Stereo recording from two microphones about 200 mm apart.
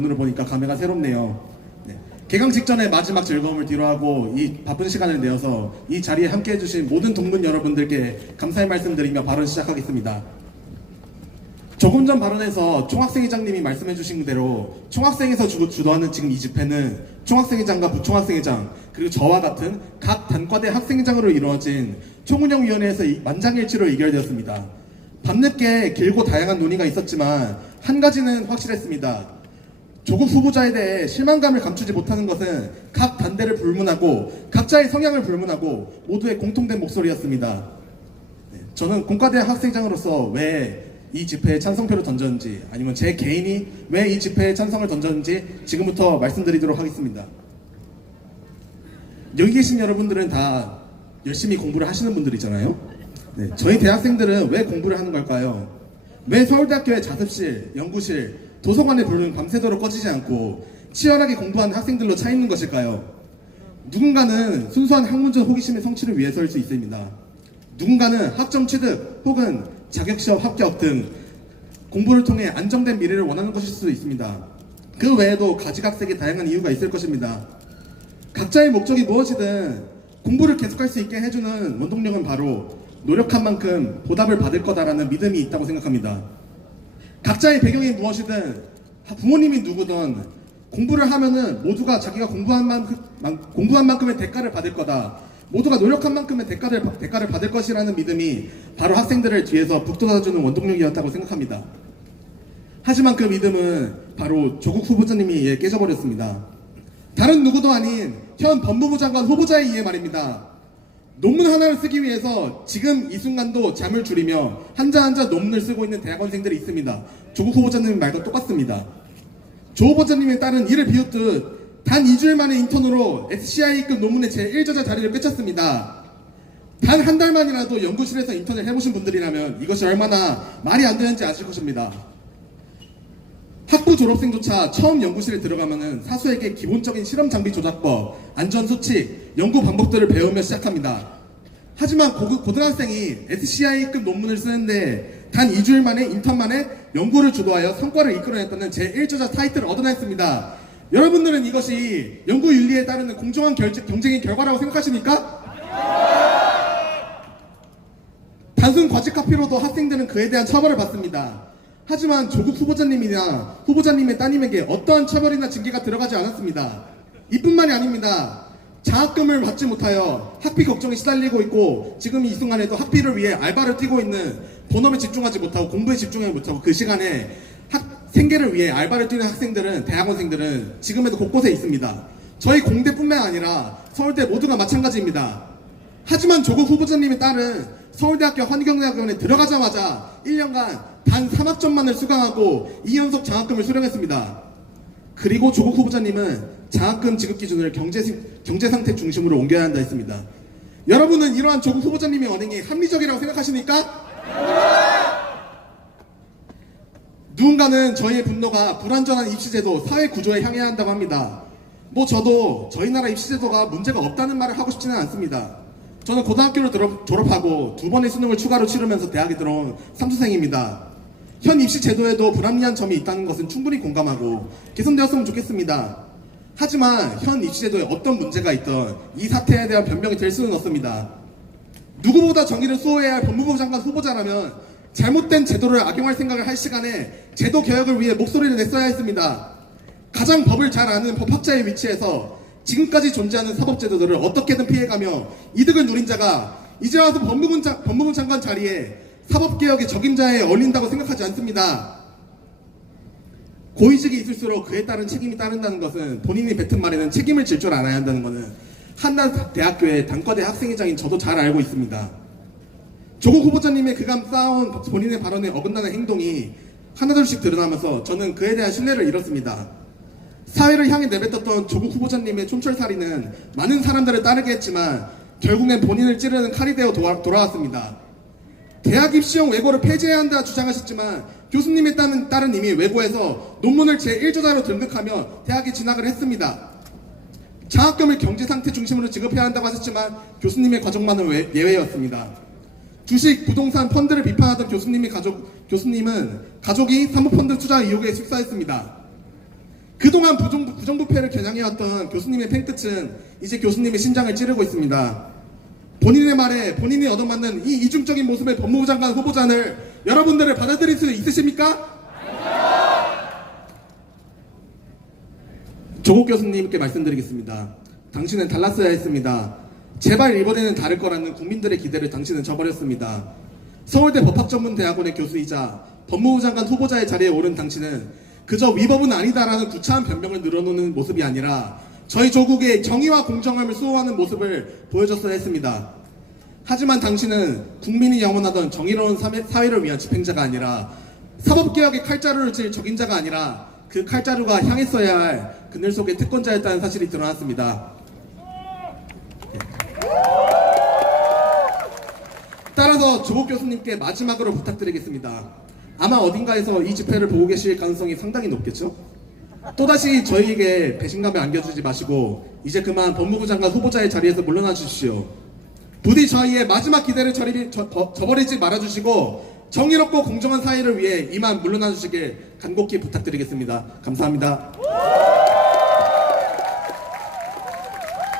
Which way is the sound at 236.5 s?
55° right (ahead or behind).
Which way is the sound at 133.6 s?
50° right (ahead or behind).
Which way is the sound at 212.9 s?
55° right (ahead or behind).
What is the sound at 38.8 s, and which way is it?
A man's voice, 55° right (ahead or behind).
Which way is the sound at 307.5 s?
55° right (ahead or behind).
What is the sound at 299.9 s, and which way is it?
A man's voice, 55° right (ahead or behind).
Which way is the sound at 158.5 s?
50° right (ahead or behind).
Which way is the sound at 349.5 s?
10° left (ahead or behind).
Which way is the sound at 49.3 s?
55° right (ahead or behind).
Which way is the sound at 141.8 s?
55° right (ahead or behind).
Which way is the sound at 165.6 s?
55° right (ahead or behind).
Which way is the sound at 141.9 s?
50° right (ahead or behind).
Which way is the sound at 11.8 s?
50° right (ahead or behind).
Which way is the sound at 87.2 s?
50° right (ahead or behind).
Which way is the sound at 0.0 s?
55° right (ahead or behind).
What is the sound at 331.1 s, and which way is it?
A man's voice, 55° right (ahead or behind).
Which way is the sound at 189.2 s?
55° right (ahead or behind).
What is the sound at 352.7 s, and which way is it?
A man's voice, 50° right (ahead or behind).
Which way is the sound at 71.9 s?
55° right (ahead or behind).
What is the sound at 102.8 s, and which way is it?
A man's voice, 55° right (ahead or behind).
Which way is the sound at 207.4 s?
55° right (ahead or behind).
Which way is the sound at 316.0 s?
50° right (ahead or behind).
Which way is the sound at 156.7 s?
55° left (ahead or behind).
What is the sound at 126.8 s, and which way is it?
A man's voice, 50° right (ahead or behind).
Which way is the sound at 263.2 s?
55° right (ahead or behind).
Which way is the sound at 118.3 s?
55° right (ahead or behind).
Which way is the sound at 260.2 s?
55° right (ahead or behind).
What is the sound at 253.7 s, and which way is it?
Speech, 55° right (ahead or behind).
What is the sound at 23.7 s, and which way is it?
A man's voice, 55° right (ahead or behind).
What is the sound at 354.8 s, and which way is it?
A man's voice, 55° right (ahead or behind).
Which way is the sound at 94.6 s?
55° right (ahead or behind).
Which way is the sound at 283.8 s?
50° right (ahead or behind).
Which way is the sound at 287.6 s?
50° right (ahead or behind).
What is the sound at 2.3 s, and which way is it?
A man's voice, 55° right (ahead or behind).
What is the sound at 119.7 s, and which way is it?
A man's voice, 55° right (ahead or behind).